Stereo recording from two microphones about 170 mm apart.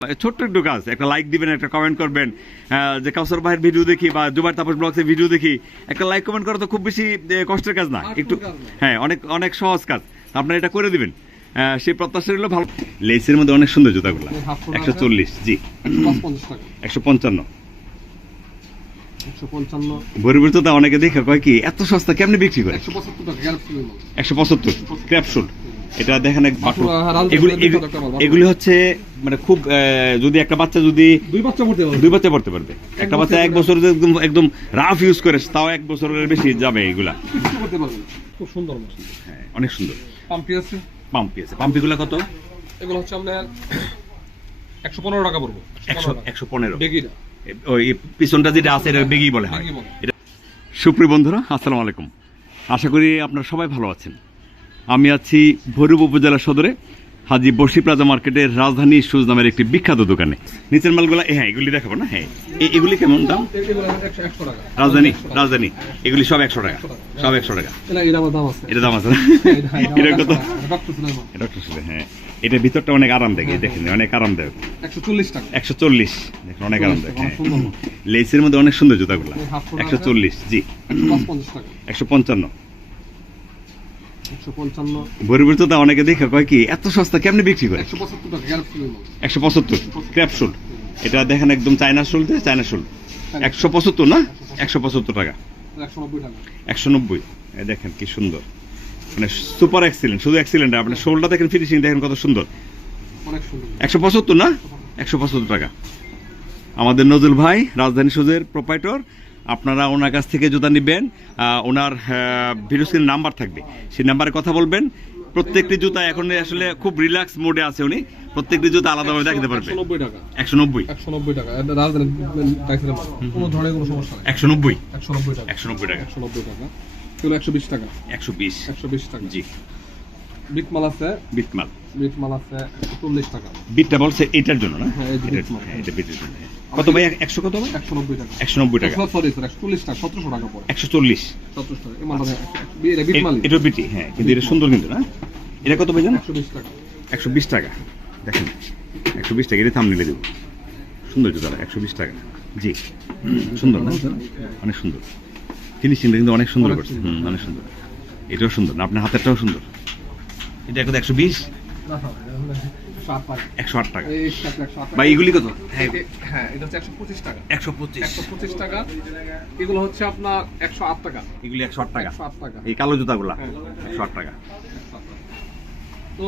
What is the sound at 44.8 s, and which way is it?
Speech, 30° right (ahead or behind).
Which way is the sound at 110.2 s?
Centre (ahead or behind).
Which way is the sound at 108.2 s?
20° left (ahead or behind).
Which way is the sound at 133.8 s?
5° right (ahead or behind).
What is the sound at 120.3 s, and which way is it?
Speech, centre (ahead or behind).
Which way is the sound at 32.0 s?
5° left (ahead or behind).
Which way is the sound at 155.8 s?
5° left (ahead or behind).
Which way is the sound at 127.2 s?
45° left (ahead or behind).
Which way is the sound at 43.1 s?
35° right (ahead or behind).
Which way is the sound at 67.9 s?
30° left (ahead or behind).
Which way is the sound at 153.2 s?
10° left (ahead or behind).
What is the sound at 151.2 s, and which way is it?
Speech, 20° left (ahead or behind).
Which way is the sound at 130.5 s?
40° left (ahead or behind).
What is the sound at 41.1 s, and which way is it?
A man's voice, centre (ahead or behind).